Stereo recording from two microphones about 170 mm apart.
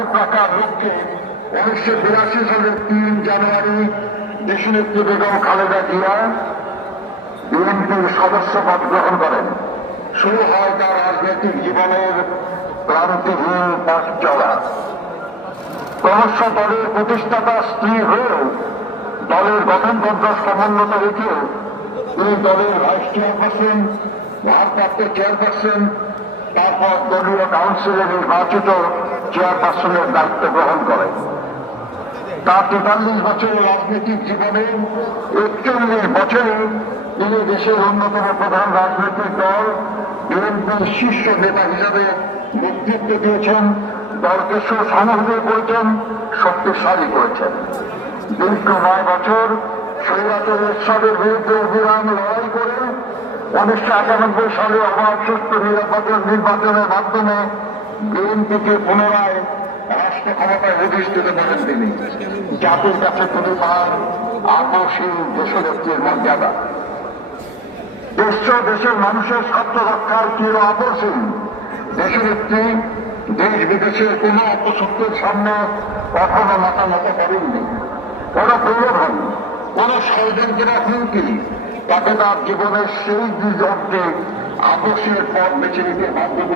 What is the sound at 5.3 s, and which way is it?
A man's voice, 10° left (ahead or behind).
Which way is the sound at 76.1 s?
20° right (ahead or behind).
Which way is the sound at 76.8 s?
45° right (ahead or behind).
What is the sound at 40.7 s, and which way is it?
A man's voice, 30° left (ahead or behind).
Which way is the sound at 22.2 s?
30° left (ahead or behind).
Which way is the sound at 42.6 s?
55° left (ahead or behind).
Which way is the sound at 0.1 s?
30° left (ahead or behind).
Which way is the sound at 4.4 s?
45° left (ahead or behind).